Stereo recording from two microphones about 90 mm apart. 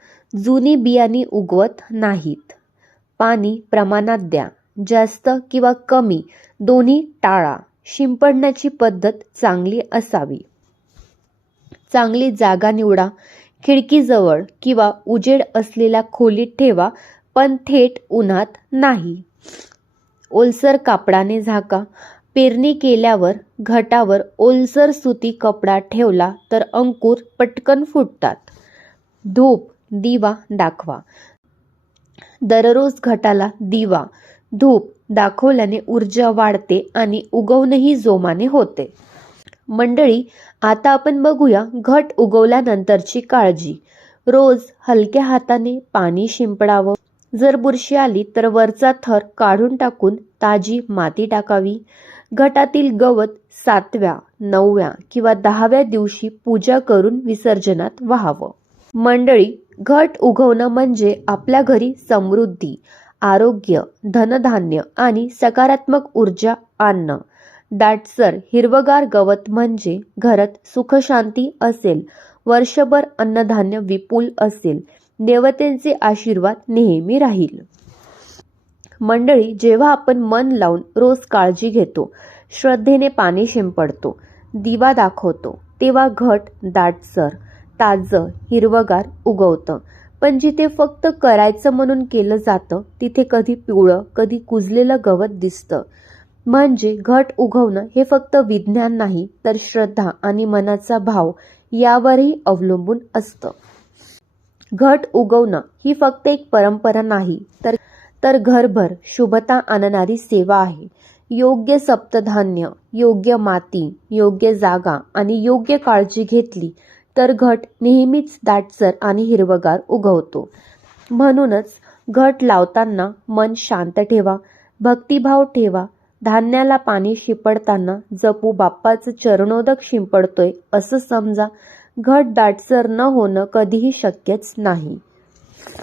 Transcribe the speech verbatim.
जुनी बियाणी उगवत नाहीत. पाणी प्रमाणात द्या. जास्त किंवा कमी दोन्ही टाळा. शिंपडण्याची पद्धत चांगली असावी. चांगली जागा निवडा. खिडकीजवळ किंवा उजेड असलेल्या खोलीत ठेवा, पण थेट उन्हात नाही. ओलसर कापडाने झाका. पेरणी केल्यावर घटावर ओलसर सुती कपडा ठेवला तर अंकुर पटकन फुटतात. धूप दिवा दाखवा. दररोज घटाला दिवा धूप दाखवल्याने ऊर्जा वाढते आणि उगवणही जोमाने होते. मंडळी, आता आपण बघूया घट उगवल्यानंतरची काळजी. रोज हलक्या हाताने पाणी शिंपडावं. जर बुरशी आली तर वरचा थर काढून टाकून ताजी माती टाकावी. घटातील गवत सातव्या, नवव्या किंवा दहाव्या दिवशी पूजा करून विसर्जनात वाहावं. मंडळी, घट उगवणं म्हणजे आपल्या घरी समृद्धी, आरोग्य, धनधान्य आणि सकारात्मक ऊर्जा आणणं. दाटसर हिरवगार गवत म्हणजे घरात सुखशांती असेल. वर्षभर अन्नधान्य विपुल असेल. देवतेंचे आशीर्वाद नेहमी राहील. मंडळी, जेव्हा आपण मन लावून रोज काळजी घेतो, श्रद्धेने पाणी शिंपडतो, दिवा दाखवतो, तेव्हा घट दाटसर, ताजं, हिरवगार उगवतं. पण जिथे फक्त करायचं म्हणून केलं जातं तिथे कधी पिवळं कधी कुजलेलं गवत दिसतं. म्हणजे घट उगवणं हे फक्त विज्ञान नाही तर श्रद्धा आणि मनाचा भाव यावरही अवलंबून असतं. घट उगवणं ही फक्त एक परंपरा नाही तर तर घरभर शुभता आणणारी सेवा आहे. योग्य सप्तधान्य, योग्य माती, योग्य जागा आणि योग्य काळजी घेतली तर घट नेहमीच दाटसर आणि हिरवगार उगवतो. म्हणूनच घट लावताना मन शांत ठेवा, भक्तिभाव ठेवा. धान्याला पाणी शिंपडताना जपू बाप्पाचं चरणोदक शिंपडतोय असं समजा. घट दाटसर न होणं कधीही शक्यच नाही.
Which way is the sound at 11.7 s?
15° right (ahead or behind).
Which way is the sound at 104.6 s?
20° right (ahead or behind).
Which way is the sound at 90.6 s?
20° right (ahead or behind).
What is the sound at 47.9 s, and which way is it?
A woman's voice, 20° right (ahead or behind).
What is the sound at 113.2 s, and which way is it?
A woman's voice, 30° right (ahead or behind).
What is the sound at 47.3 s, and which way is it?
A woman's voice, 15° right (ahead or behind).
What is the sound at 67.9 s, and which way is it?
A woman's voice, 15° right (ahead or behind).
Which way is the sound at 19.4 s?
Centre (ahead or behind).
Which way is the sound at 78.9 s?
20° right (ahead or behind).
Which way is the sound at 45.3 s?
20° right (ahead or behind).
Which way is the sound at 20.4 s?
15° right (ahead or behind).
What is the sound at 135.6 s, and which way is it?
Biting, 25° right (ahead or behind).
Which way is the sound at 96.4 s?
25° right (ahead or behind).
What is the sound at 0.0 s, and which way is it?
A woman's voice, 10° right (ahead or behind).